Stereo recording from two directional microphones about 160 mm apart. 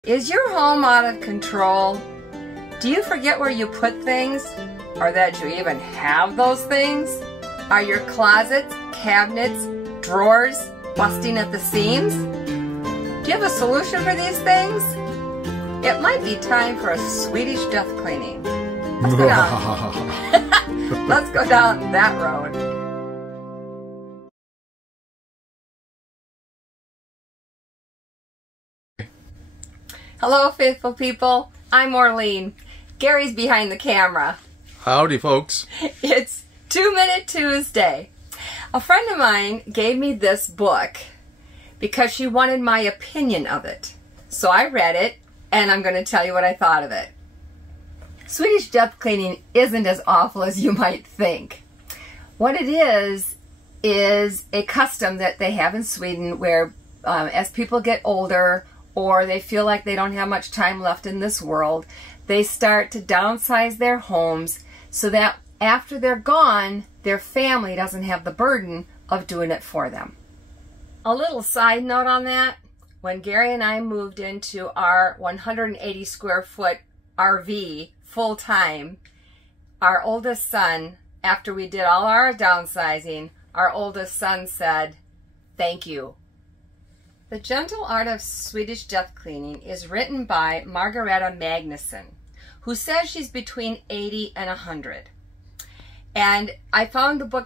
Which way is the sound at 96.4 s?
Centre (ahead or behind).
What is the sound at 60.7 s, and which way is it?
Speech, 10° right (ahead or behind).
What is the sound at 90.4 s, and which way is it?
A woman's voice, 15° right (ahead or behind).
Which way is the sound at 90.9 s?
Centre (ahead or behind).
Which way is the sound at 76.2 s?
15° right (ahead or behind).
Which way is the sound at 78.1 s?
5° right (ahead or behind).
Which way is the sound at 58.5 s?
Centre (ahead or behind).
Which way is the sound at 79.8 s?
5° right (ahead or behind).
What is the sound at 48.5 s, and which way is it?
A woman's voice, centre (ahead or behind).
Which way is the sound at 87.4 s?
5° right (ahead or behind).